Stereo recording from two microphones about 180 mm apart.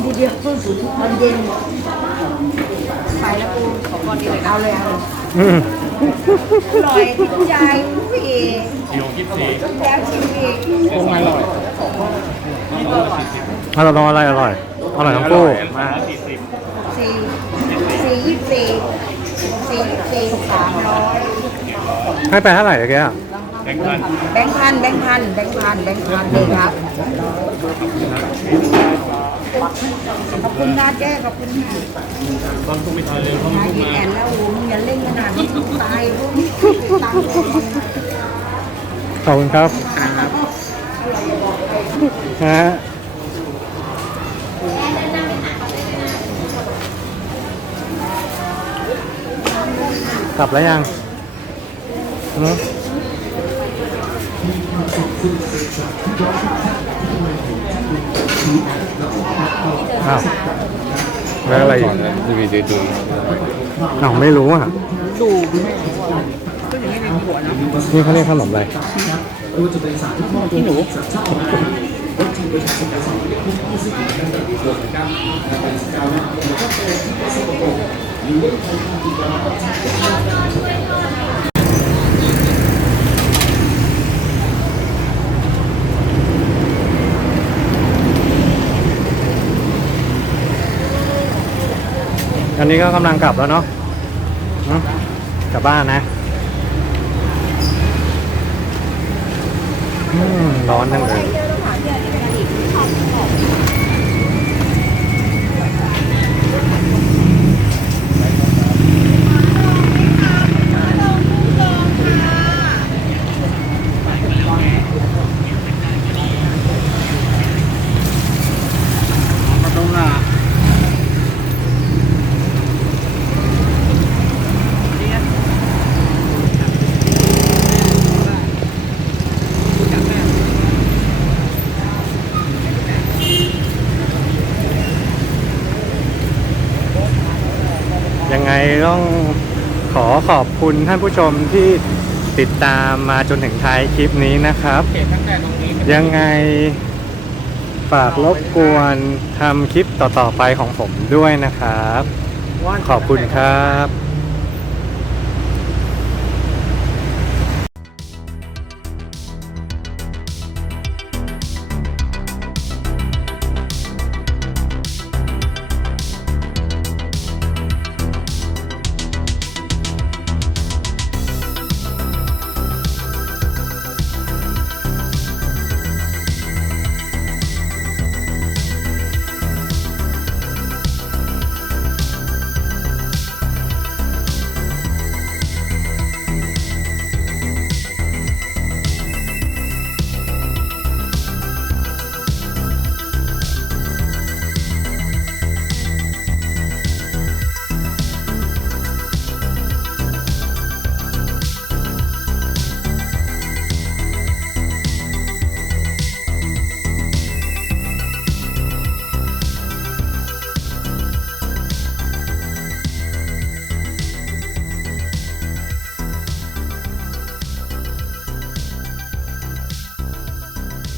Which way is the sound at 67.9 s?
30° left (ahead or behind).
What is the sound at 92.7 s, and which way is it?
A man's voice, 10° left (ahead or behind).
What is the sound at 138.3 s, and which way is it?
Speech, centre (ahead or behind).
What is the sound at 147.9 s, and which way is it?
Speech, 15° left (ahead or behind).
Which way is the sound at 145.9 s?
10° right (ahead or behind).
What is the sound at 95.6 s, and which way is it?
A man's voice, 15° left (ahead or behind).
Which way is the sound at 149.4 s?
Centre (ahead or behind).